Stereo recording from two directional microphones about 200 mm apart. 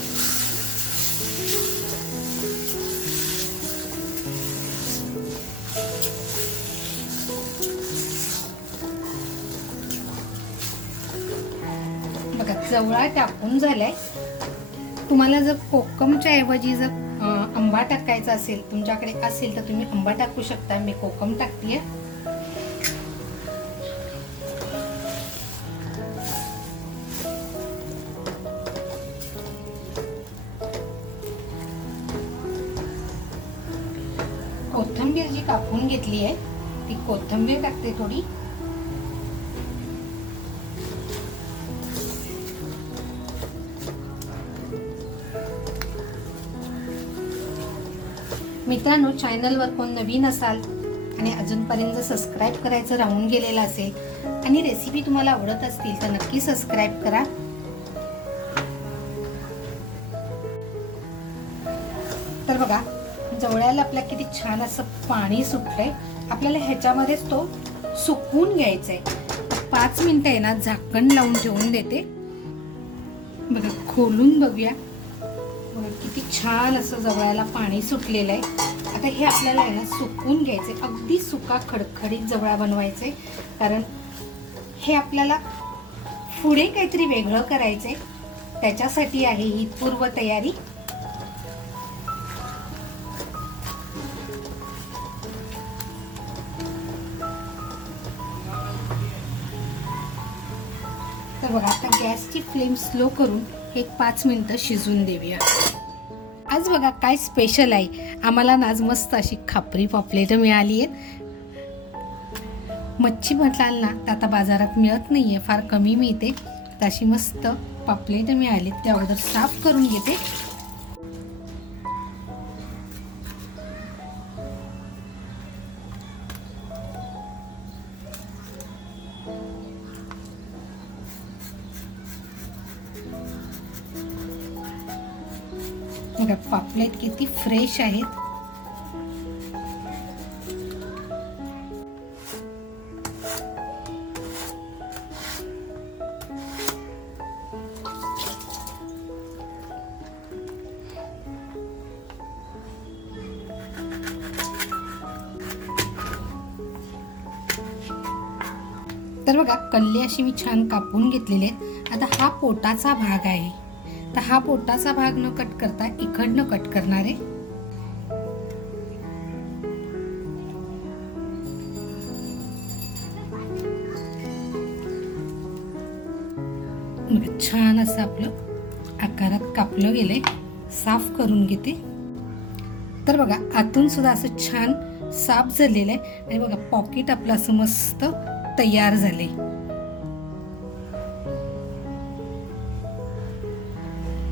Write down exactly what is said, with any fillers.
बघा जवळा टाकून झालाय. तुम्हाला जर कोकमच्या ऐवजी जर आंबा टाकायचा असेल, तुमच्याकडे असेल तर तुम्ही आंबा टाकू शकता. मी कोकम टाकतीये. कोथिंबीर जी कापून घेतली आहे ती कोथिंबीर टाकते थोडी. मित्रांनो, चॅनलवर कोण नवीन असाल आणि अजूनपर्यंत सबस्क्राईब करायचं राहून गेलेलं असेल आणि रेसिपी तुम्हाला आवडत असतील तर नक्की सबस्क्राईब करा. तर बघा जवळ्याला आपल्या किती छान असं पाणी सुटलंय. आपल्याला ह्याच्यामध्येच तो सुकवून घ्यायचा आहे. पाच मिनिटं आहे ना झाकण लावून ठेवून देते. बघा खोलून बघूया. किती छान असं जवळ्याला पाणी सुटलेलं आहे. आता हे आपल्याला आहे ना सुकवून घ्यायचे. अगदी सुका खडखडीत जवळा बनवायचे, कारण हे आपल्याला पुढे काहीतरी वेगळं करायचंय. त्याच्यासाठी आहे ही पूर्व तयारी. तर बघा आता गॅसची फ्लेम स्लो करून एक पाच मिनिटं शिजून देऊया. आज बघा काय स्पेशल आहे. आम्हाला ना आज मस्त अशी खापरी पापलेट मिळाली आहेत. मच्छी म्हटलाल ना तर आता बाजारात मिळत नाहीये, फार कमी मिळते. तर अशी मस्त पापलेट मिळाली. त्या अगोदर साफ करून घेते. बघा पापलेट किती फ्रेश आहेत. तर बघा कल्ले अशी मी छान कापून घेतलेले आहेत. आता हा पोटाचा भाग आहे, तर हा पोटाचा भाग न कट करता इकडनं कट करणार आहे. छान असं आपलं आकारात कापलं गेलंय. साफ करून घेते. तर बघा आतून सुद्धा असं छान साफ झालेलं आहे. आणि बघा पॉकेट आपलं असं मस्त तयार झाले.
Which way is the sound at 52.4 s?
40° left (ahead or behind).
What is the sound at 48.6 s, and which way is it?
A woman's voice, 25° left (ahead or behind).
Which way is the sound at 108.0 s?
45° left (ahead or behind).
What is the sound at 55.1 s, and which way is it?
A woman's voice, 40° left (ahead or behind).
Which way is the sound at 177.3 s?
45° left (ahead or behind).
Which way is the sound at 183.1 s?
45° left (ahead or behind).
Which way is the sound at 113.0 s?
45° left (ahead or behind).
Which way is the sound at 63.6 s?
30° left (ahead or behind).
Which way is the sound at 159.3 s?
40° left (ahead or behind).